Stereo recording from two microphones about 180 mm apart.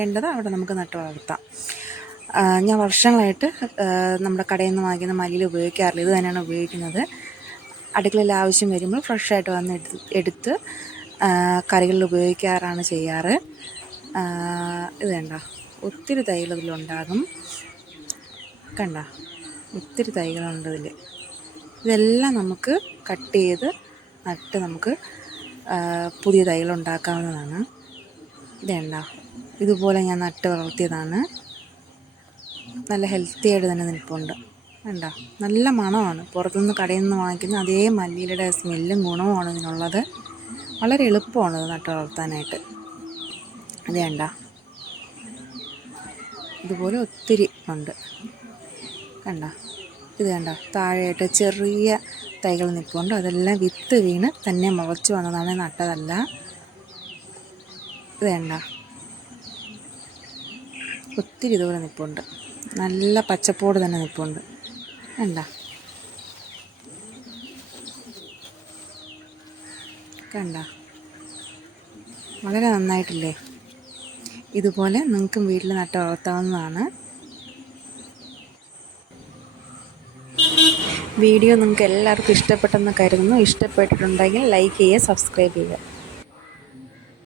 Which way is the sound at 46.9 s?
15° right (ahead or behind).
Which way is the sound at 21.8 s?
15° right (ahead or behind).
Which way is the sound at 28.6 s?
15° right (ahead or behind).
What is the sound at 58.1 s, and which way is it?
Speech, 20° right (ahead or behind).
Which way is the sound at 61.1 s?
15° right (ahead or behind).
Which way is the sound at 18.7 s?
10° right (ahead or behind).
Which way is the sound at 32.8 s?
15° right (ahead or behind).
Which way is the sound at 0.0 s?
10° right (ahead or behind).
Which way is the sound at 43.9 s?
15° right (ahead or behind).